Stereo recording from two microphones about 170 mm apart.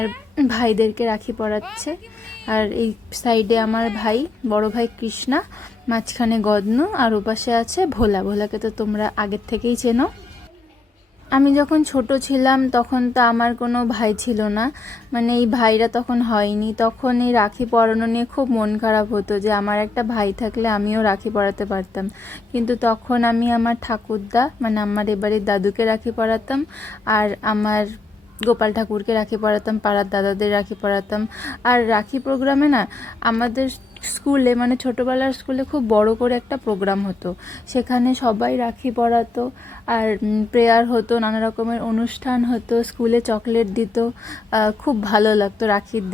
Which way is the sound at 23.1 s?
10° left (ahead or behind).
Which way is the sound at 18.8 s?
15° left (ahead or behind).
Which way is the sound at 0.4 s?
15° left (ahead or behind).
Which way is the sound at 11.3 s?
15° left (ahead or behind).